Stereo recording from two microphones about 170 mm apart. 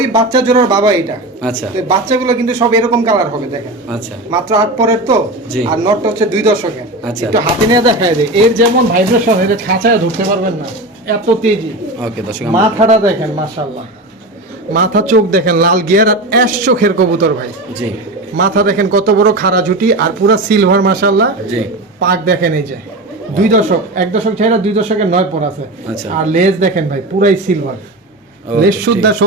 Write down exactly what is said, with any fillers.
বাচ্চার জন্য বাবা এটা। আচ্ছা, তো বাচ্চাগুলো কিন্তু সব এরকম কালার হবে দেখেন। আচ্ছা, মাত্র আট পরের তো, আর নটটা হচ্ছে দুই দশকের। আচ্ছা, একটু হাতে নিয়ে দেখায় দেয়, এর যেমন ভাইব্রেশন এটা খাঁচায় ধরতে পারবেন না, এত তেজি। ওকে দর্শক, মাথাটা দেখেন মাশাআল্লাহ, মাথা চোখ দেখেন লাল গিয়ার আর অ্যাশ চোখের কবুতর ভাই। জি, মাথা দেখেন কত বড় খাড়া ঝুটি আর পুরো সিলভার মাশাআল্লাহ। জি, পাক দেখেন এই যে দুই দশক, এক দশক ছাইরা দুই দশকের নয় পর আছে। আর লেজ দেখেন ভাই পুরাই সিলভার, লেজ সুদ্ধা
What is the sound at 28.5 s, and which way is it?
Speech, 65° right (ahead or behind).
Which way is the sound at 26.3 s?
45° right (ahead or behind).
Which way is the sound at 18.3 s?
55° right (ahead or behind).